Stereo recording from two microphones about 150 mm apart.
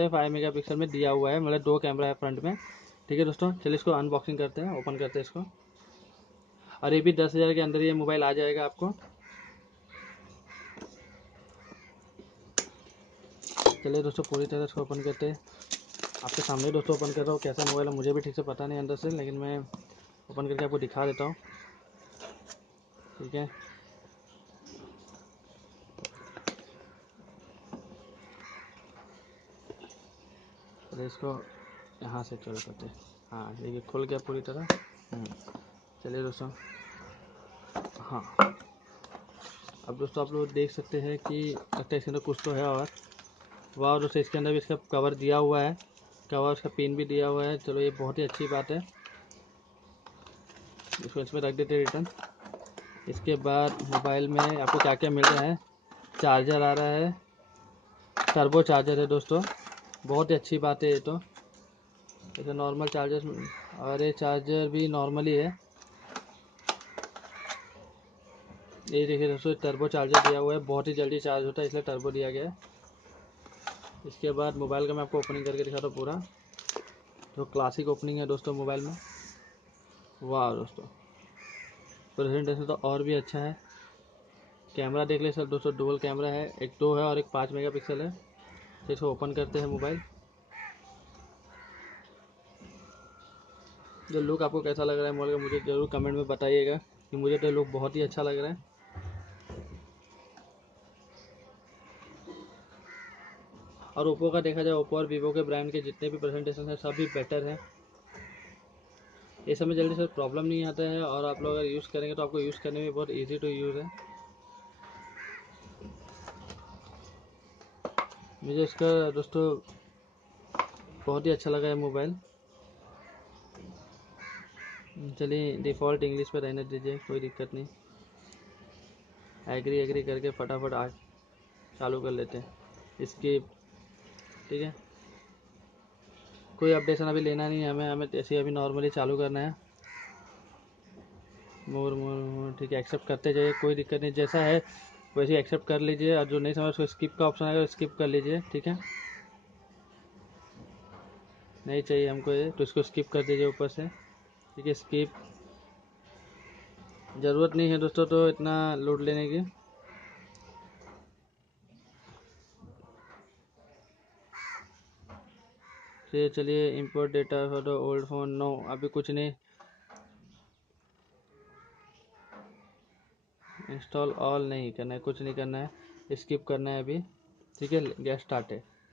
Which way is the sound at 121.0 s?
40° left (ahead or behind).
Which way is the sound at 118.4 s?
35° left (ahead or behind).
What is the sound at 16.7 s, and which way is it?
Speech, 55° left (ahead or behind).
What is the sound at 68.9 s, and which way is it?
Speech, 40° left (ahead or behind).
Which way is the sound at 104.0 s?
50° left (ahead or behind).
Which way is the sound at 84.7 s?
40° left (ahead or behind).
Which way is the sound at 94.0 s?
35° left (ahead or behind).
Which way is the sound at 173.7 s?
45° left (ahead or behind).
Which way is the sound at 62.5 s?
40° left (ahead or behind).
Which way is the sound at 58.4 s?
40° left (ahead or behind).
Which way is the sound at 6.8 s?
40° left (ahead or behind).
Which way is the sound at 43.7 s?
50° left (ahead or behind).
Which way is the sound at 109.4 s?
50° left (ahead or behind).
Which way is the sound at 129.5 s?
40° left (ahead or behind).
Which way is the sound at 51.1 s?
50° left (ahead or behind).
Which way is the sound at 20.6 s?
40° left (ahead or behind).